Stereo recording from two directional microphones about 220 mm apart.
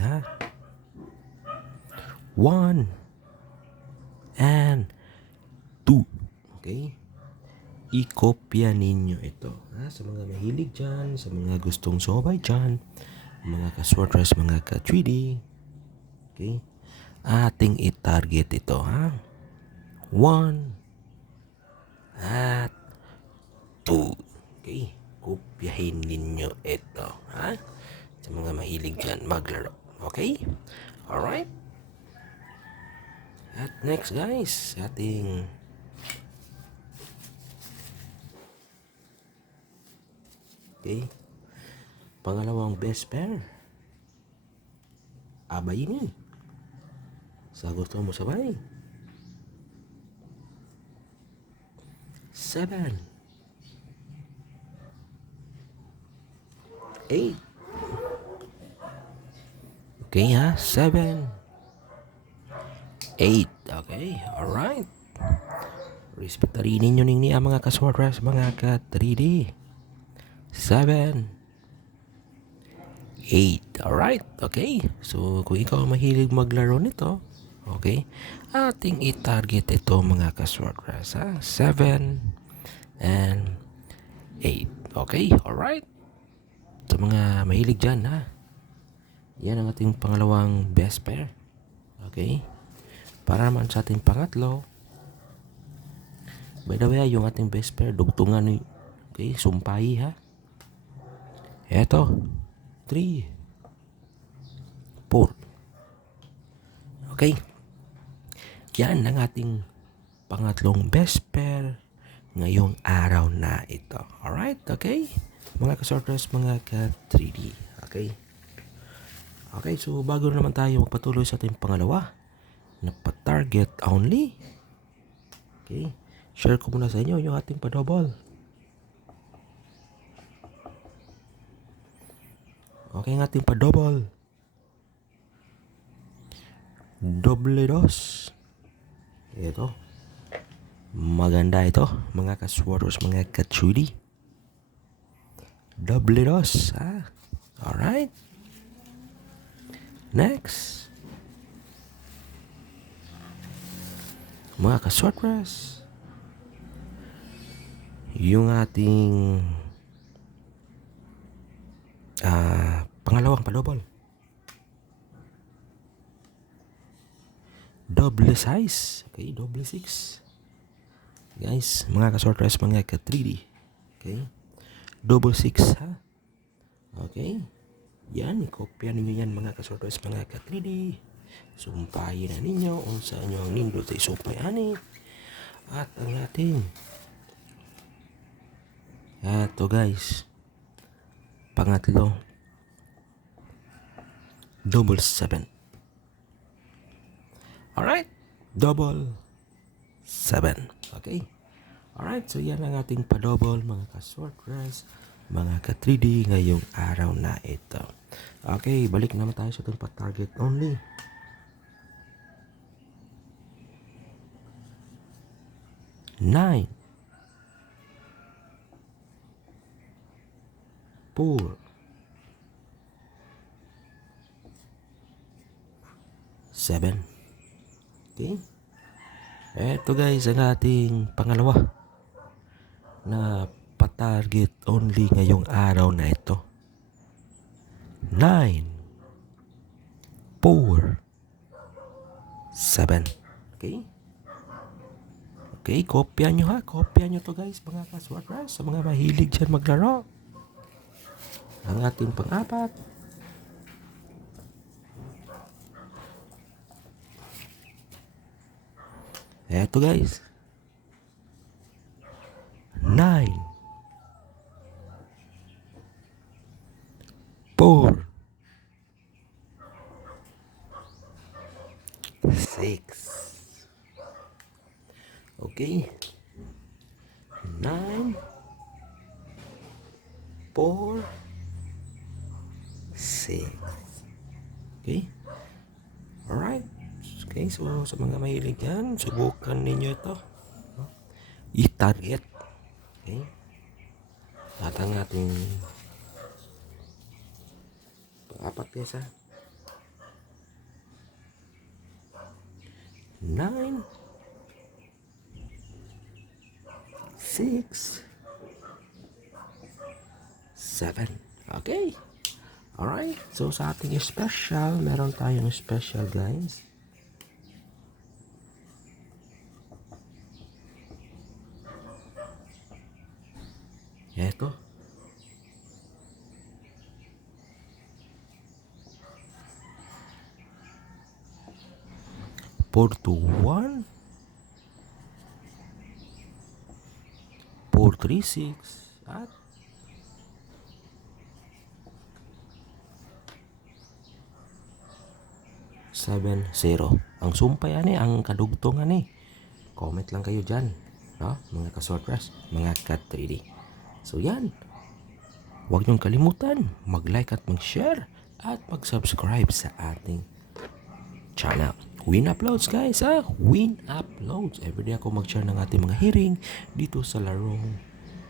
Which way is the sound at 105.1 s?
40° right (ahead or behind).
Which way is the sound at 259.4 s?
30° right (ahead or behind).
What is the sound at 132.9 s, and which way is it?
Speech, 25° right (ahead or behind).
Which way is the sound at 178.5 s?
50° right (ahead or behind).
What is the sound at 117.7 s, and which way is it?
Whispering, 10° right (ahead or behind).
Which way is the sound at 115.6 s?
35° right (ahead or behind).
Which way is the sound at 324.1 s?
40° right (ahead or behind).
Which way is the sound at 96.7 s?
35° right (ahead or behind).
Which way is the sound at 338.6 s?
10° right (ahead or behind).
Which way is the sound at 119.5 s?
15° right (ahead or behind).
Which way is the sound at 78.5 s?
40° right (ahead or behind).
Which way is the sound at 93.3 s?
40° right (ahead or behind).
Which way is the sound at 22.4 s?
45° right (ahead or behind).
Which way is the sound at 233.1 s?
25° right (ahead or behind).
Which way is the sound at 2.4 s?
50° right (ahead or behind).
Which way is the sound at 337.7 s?
40° right (ahead or behind).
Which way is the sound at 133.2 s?
45° right (ahead or behind).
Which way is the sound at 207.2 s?
40° right (ahead or behind).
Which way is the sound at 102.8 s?
30° right (ahead or behind).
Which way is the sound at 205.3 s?
35° right (ahead or behind).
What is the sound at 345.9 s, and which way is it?
Speech, 20° right (ahead or behind).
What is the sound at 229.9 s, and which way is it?
Speech, 40° right (ahead or behind).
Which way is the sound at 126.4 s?
35° right (ahead or behind).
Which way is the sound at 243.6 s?
10° right (ahead or behind).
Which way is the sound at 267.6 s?
50° right (ahead or behind).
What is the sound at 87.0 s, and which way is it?
Speech, 45° right (ahead or behind).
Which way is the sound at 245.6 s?
45° right (ahead or behind).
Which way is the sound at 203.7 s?
20° right (ahead or behind).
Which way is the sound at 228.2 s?
15° right (ahead or behind).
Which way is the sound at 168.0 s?
50° right (ahead or behind).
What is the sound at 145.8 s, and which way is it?
Speech, 45° right (ahead or behind).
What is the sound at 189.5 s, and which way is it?
Speech, 35° right (ahead or behind).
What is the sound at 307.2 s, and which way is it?
Speech, 45° right (ahead or behind).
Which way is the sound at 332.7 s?
50° right (ahead or behind).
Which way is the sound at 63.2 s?
45° right (ahead or behind).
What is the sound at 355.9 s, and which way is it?
Speech, 45° right (ahead or behind).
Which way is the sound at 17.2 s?
45° right (ahead or behind).